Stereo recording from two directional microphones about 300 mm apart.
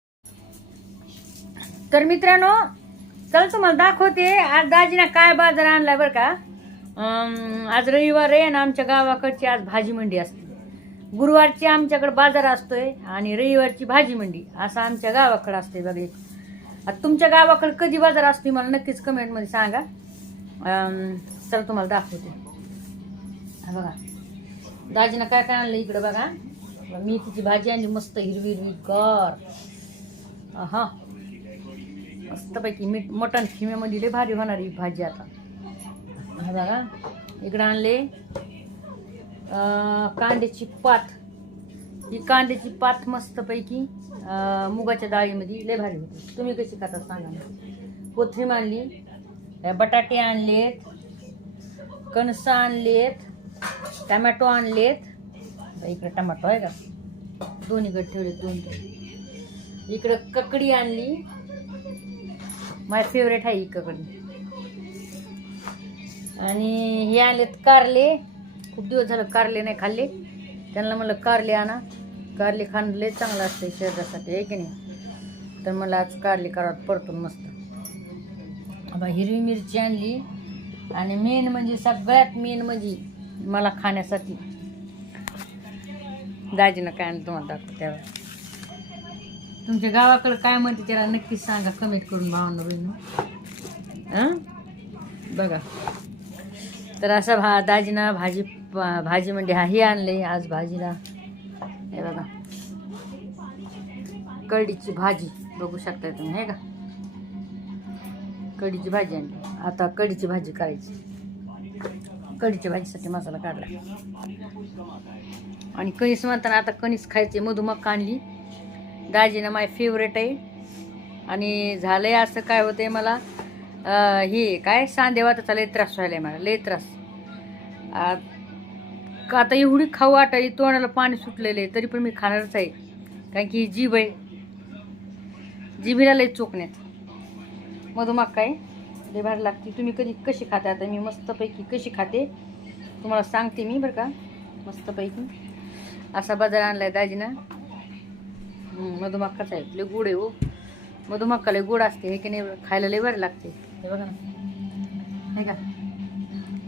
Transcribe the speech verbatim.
तर मित्रांनो चला तुम्हाला दाखवते आज दाजीना काय बाजार आणलाय बरं का. आज रविवार आहे आणि आमच्या गावाकडची आज भाजी मंडी असते. गुरुवारची आमच्याकडे बाजार असतोय आणि रविवारची भाजी मंडी असं आमच्या गावाकडे असते बघा. आता तुमच्या गावाकडे कधी बाजार असतो मला नक्कीच कमेंटमध्ये सांगा. चला तुम्हाला दाखवते. बघा दाजीनं काय काय आणलं इकडं बघा. मेथीची भाजी आणली मस्त हिरवी हिरवी गार. हा मस्तपैकी मीठ मटण खिम्यामध्ये लय भारी होणार ही भाजी. आता हा बघा इकडं आणले कांद्याची पात. ही कांद्याची पात मस्तपैकी मुगाच्या डाळीमध्ये लय भारी होती. तुम्ही कशी खाता सांगा ना. कोथिंबीर आणली, बटाटे आणलेत, कणस आणलेत, टमॅटो आणलेत. इकडे टमाटो आहे का दोन्हीकडे ठेवले दोन. इकडं ककडी आणली. माय फेवरेट आहे ही ककडी. आणि हे आणलेत कारले. खूप दिवस झालं कारले नाही खाल्ले. त्यांना म्हणलं कारले आणा. कारले खाणं लय चांगलं असतं शरीरासाठी आहे की नाही. तर मला आज कारले करावं परतून मस्त. आता हिरवी मिरची आणली. आणि मेन म्हणजे सगळ्यात मेन म्हणजे मला खाण्यासाठी दाजीनं काय आणलं तुम्हाला दाखवतो. त्यावेळेला तुमच्या गावाकडे काय म्हणते त्याला नक्कीच सांगा कमेंट करून भावना बहिणी. हां बघा तर असा भा दाजीनं भाजी भाजी म्हणजे हा हे आणले आज भाजीला. हे बघा कढीची भाजी बघू शकताय तुम्ही हे का. कढीची भाजी आणली. आता कढीची भाजी करायची. कढीच्या भाजीसाठी मसाला काढला. आणि कणीस म्हणताना आता कणीस खायचे. मधुमक्का आणली. दाजीनं माय फेवरेट आहे. आणि झालंय असं काय होतंय मला हे काय सांधेवाताचा लय त्रास व्हायला आहे मला लय त्रास. आता एवढी खाऊ वाटायची तोंडाला पाणी सुटलेलं आहे तरी पण मी खाणारच आहे. कारण की जीभ आहे जिभीला लय चोकण्यात. मधुमक्का आहे लय भारी लागते. तुम्ही कधी कशी खाते आता मी मस्तपैकी कशी खाते तुम्हाला सांगते मी बरं का. मस्तपैकी असा बाजार आणलाय दाजीनं. मधुमक्काच आहे लय गोड आहे हो. मधुमक्का लय गोड असते हे की नाही. खायला लय बरं लागते हे बघा ना हे का.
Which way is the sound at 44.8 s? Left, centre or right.
Centre.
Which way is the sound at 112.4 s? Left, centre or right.
Centre.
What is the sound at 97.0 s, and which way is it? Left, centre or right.
A woman's voice, centre.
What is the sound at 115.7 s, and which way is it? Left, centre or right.
Speech, centre.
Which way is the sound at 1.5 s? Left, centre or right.
Centre.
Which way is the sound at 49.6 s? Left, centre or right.
Centre.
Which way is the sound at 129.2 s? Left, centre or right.
Centre.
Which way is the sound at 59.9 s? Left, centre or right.
Centre.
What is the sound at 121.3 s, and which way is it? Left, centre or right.
Speech, centre.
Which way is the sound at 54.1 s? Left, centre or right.
Centre.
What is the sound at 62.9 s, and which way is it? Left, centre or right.
Speech, centre.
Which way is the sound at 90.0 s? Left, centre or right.
Centre.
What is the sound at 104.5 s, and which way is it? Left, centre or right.
Speech, centre.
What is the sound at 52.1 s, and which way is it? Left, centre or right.
Speech, centre.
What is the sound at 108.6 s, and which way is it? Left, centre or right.
Speech, centre.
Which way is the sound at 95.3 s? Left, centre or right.
Right.